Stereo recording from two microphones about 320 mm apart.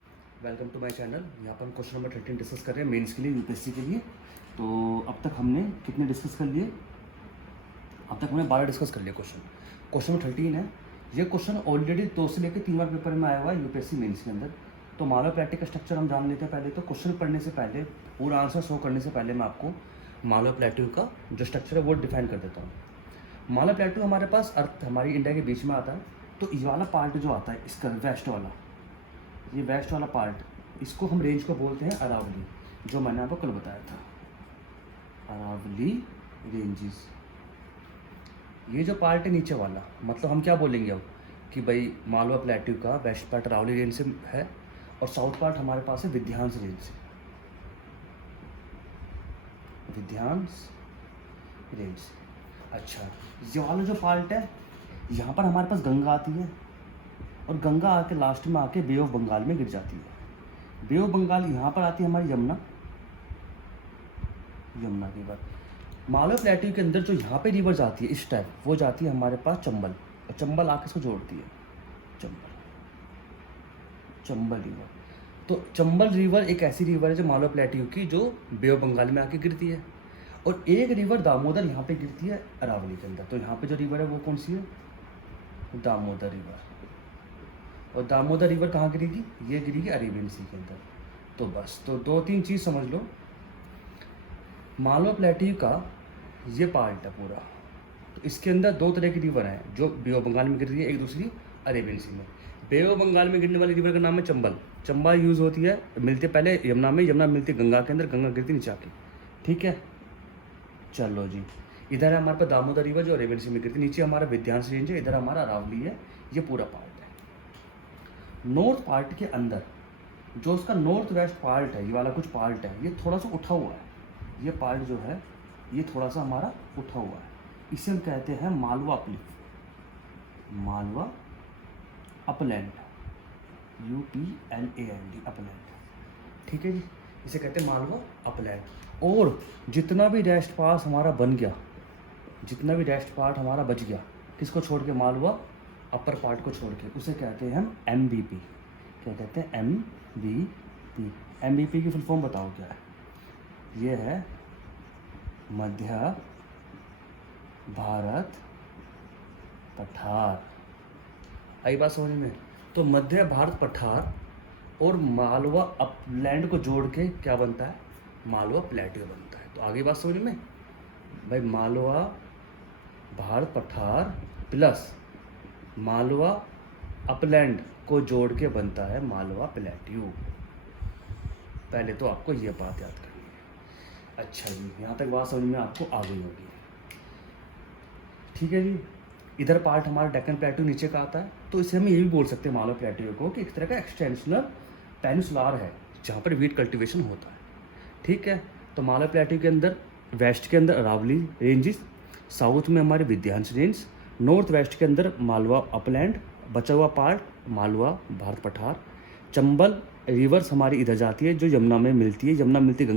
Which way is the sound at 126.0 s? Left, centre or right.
Right.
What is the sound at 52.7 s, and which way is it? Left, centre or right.
Speech, right.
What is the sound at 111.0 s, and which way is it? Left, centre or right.
A man's voice, right.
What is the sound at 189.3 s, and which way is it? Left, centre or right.
Speech, right.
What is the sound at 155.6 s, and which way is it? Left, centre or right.
Speech, right.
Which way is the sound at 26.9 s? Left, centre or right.
Right.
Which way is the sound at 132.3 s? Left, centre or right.
Right.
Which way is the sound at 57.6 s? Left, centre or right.
Right.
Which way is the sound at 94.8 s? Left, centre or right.
Right.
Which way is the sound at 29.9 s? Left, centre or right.
Right.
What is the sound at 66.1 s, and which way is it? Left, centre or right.
Speech, right.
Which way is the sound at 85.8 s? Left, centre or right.
Right.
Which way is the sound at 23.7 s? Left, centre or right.
Right.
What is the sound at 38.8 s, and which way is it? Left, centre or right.
Speech, right.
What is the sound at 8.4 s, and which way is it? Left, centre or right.
Speech, right.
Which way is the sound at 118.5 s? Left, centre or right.
Right.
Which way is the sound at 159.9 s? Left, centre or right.
Right.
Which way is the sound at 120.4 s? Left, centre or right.
Right.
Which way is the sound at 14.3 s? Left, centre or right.
Right.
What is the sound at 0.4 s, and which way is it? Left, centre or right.
Speech, right.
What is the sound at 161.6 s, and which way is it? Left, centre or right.
Speech, right.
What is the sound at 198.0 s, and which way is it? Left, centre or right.
A man's voice, right.